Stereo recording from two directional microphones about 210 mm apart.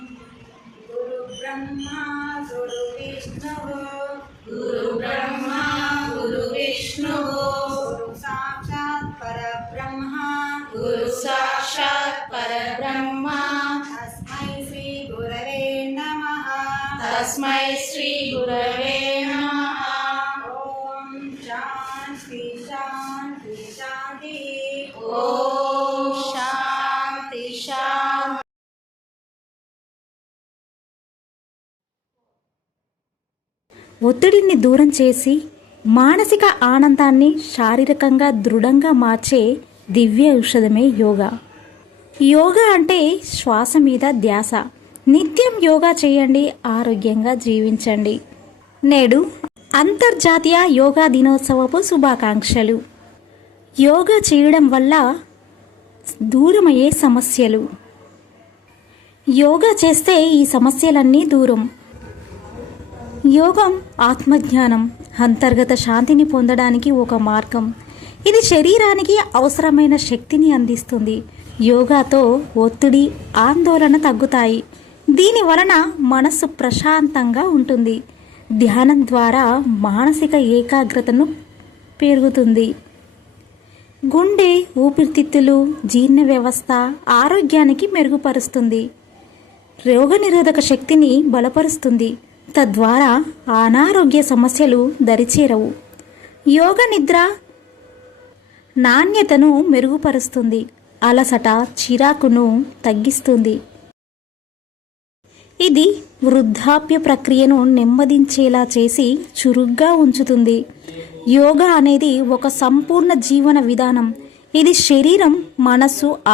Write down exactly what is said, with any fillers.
गुरु ब्रह्मा गुरु विष्णु गुरु ब्रह्मा गुरु विष्णु गुरु साक्षात् परब्रह्मा गुरु साक्षात् परब्रह्मा तस्मै श्री गुरवे नमः तस्मै श्री गुरवे नमः। ओम शांति शांति शांति ओम शांति शांति। ఒత్తిడిని దూరం చేసి మానసిక ఆనందాన్ని శారీరకంగా దృఢంగా మార్చే దివ్య ఔషధమే యోగా. యోగా అంటే శ్వాస మీద ధ్యాస. నిత్యం యోగా చేయండి, ఆరోగ్యంగా జీవించండి. నేడు అంతర్జాతీయ యోగా దినోత్సవపు శుభాకాంక్షలు. యోగా చేయడం వల్ల దూరమయ్యే సమస్యలు. యోగా చేస్తే ఈ సమస్యలన్నీ దూరం. యోగం ఆత్మజ్ఞానం, అంతర్గత శాంతిని పొందడానికి ఒక మార్గం. ఇది శరీరానికి అవసరమైన శక్తిని అందిస్తుంది. యోగాతో ఒత్తిడి, ఆందోళన తగ్గుతాయి. దీని వలన మనస్సు ప్రశాంతంగా ఉంటుంది. ధ్యానం ద్వారా మానసిక ఏకాగ్రతను పెరుగుతుంది. గుండె, ఊపిరితిత్తులు, జీర్ణ వ్యవస్థ ఆరోగ్యానికి మెరుగుపరుస్తుంది. రోగనిరోధక శక్తిని బలపరుస్తుంది. తద్వారా అనారోగ్య సమస్యలు దరిచేరవు. యోగ నిద్ర నాణ్యతను మెరుగుపరుస్తుంది. అలసట, చిరాకును తగ్గిస్తుంది. ఇది వృద్ధాప్య ప్రక్రియను నెమ్మదించేలా చేసి చురుగ్గా ఉంచుతుంది. యోగా అనేది ఒక సంపూర్ణ జీవన విధానం. ఇది శరీరం, మనస్సు,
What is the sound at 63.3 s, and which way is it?
A woman's voice, 30° left (ahead or behind).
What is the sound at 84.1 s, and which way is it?
Speech, 30° left (ahead or behind).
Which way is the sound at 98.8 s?
35° left (ahead or behind).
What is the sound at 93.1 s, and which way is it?
A woman's voice, 30° left (ahead or behind).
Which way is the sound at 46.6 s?
25° left (ahead or behind).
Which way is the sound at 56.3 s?
30° left (ahead or behind).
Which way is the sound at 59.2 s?
30° left (ahead or behind).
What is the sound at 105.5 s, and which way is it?
A woman's voice, 30° left (ahead or behind).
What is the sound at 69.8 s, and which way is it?
Speech, 25° left (ahead or behind).